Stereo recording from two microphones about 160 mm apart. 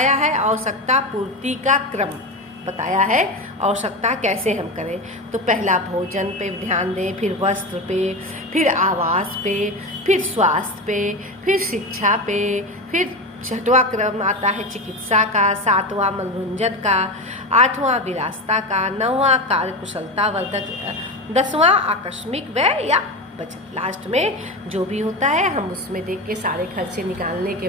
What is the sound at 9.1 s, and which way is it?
A woman's voice, 55° right (ahead or behind).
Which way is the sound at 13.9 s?
50° right (ahead or behind).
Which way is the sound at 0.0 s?
50° right (ahead or behind).